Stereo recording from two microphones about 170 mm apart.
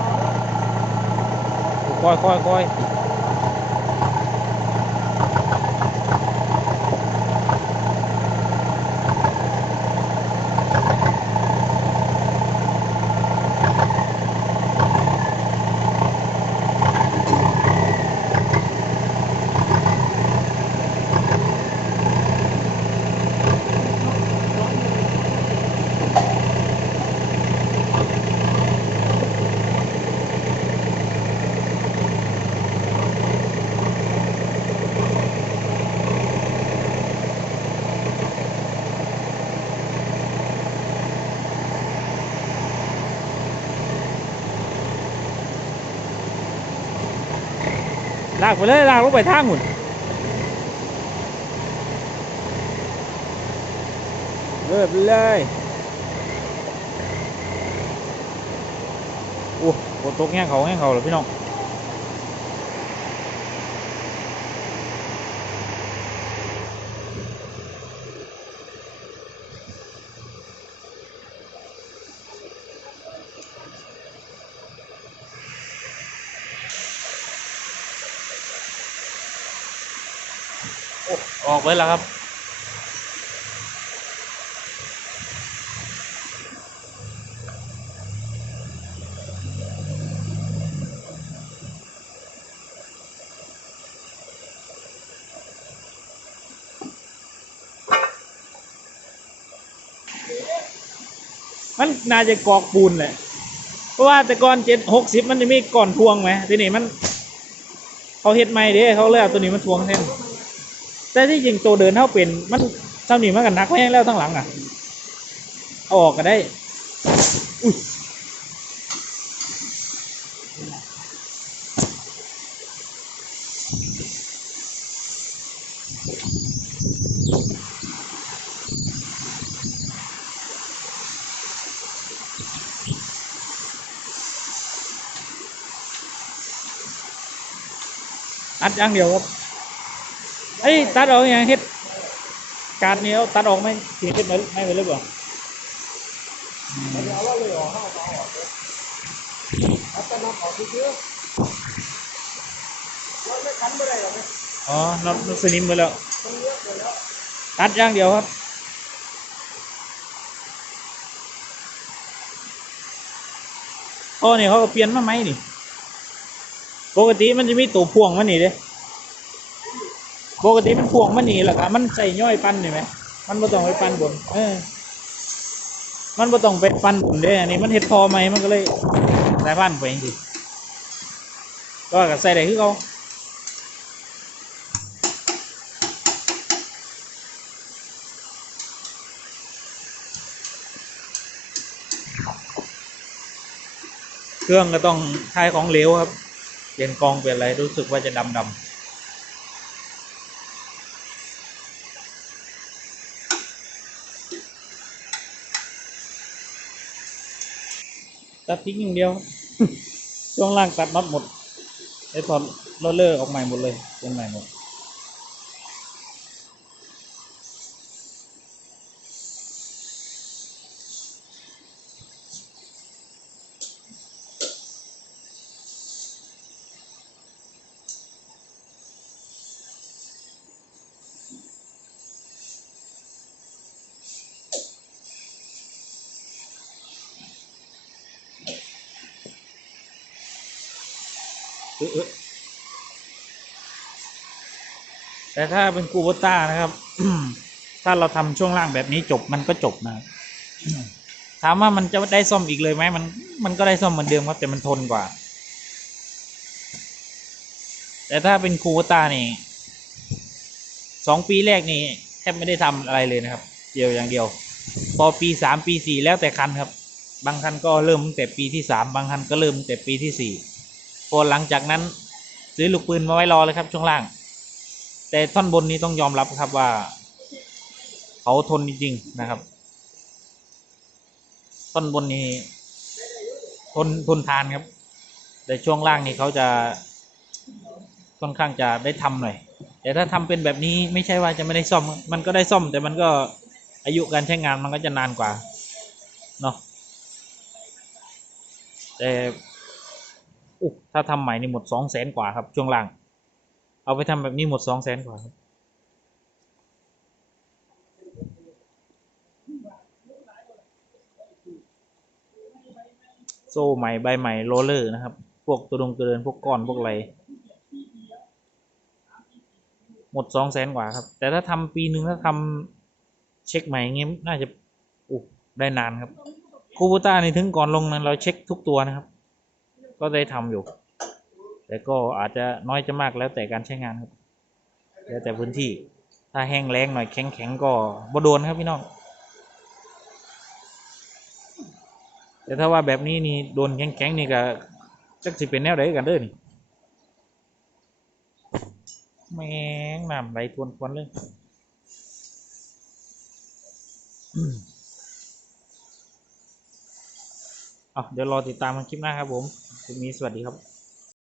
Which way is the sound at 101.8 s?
10° right (ahead or behind).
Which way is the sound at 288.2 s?
10° left (ahead or behind).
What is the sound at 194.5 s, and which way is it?
Speech, 5° left (ahead or behind).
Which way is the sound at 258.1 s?
5° left (ahead or behind).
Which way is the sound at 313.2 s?
10° left (ahead or behind).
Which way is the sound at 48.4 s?
10° right (ahead or behind).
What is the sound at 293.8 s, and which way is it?
Speech, 5° left (ahead or behind).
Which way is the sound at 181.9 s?
10° left (ahead or behind).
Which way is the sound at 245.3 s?
Centre (ahead or behind).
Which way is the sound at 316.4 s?
10° left (ahead or behind).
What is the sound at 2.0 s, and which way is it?
Speech, 5° right (ahead or behind).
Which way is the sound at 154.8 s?
Centre (ahead or behind).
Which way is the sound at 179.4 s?
5° left (ahead or behind).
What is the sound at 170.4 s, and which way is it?
Speech, 5° right (ahead or behind).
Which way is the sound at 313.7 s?
5° left (ahead or behind).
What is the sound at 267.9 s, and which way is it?
Speech, 10° left (ahead or behind).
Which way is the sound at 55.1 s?
10° right (ahead or behind).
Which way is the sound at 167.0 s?
5° left (ahead or behind).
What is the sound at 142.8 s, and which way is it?
Speech, 5° left (ahead or behind).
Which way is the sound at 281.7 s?
10° left (ahead or behind).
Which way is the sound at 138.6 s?
5° right (ahead or behind).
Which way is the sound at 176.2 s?
15° left (ahead or behind).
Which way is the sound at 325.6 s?
10° left (ahead or behind).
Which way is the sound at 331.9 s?
10° left (ahead or behind).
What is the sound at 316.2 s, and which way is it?
Speech, 5° right (ahead or behind).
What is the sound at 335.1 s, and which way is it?
Speech, 5° left (ahead or behind).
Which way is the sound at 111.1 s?
10° right (ahead or behind).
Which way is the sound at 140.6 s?
Centre (ahead or behind).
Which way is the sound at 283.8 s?
10° left (ahead or behind).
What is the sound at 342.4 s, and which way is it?
A man's voice, 10° left (ahead or behind).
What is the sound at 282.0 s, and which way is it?
Speech, 20° left (ahead or behind).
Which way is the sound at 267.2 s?
15° left (ahead or behind).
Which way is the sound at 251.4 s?
10° left (ahead or behind).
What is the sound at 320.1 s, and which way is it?
Speech, 10° left (ahead or behind).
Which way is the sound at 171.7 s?
Centre (ahead or behind).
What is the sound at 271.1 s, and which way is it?
Speech, 5° left (ahead or behind).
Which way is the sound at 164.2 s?
5° left (ahead or behind).